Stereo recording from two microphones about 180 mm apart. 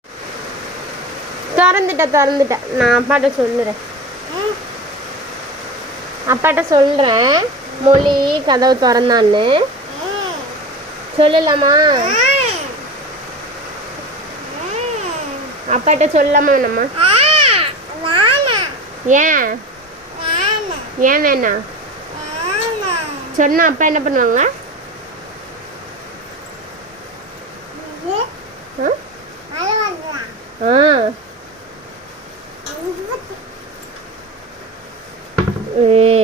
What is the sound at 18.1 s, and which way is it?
Babbling, 25° right (ahead or behind).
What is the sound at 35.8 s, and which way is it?
Speech, 35° right (ahead or behind).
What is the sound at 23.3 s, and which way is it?
Speech, 50° right (ahead or behind).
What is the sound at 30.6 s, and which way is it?
Speech, 30° right (ahead or behind).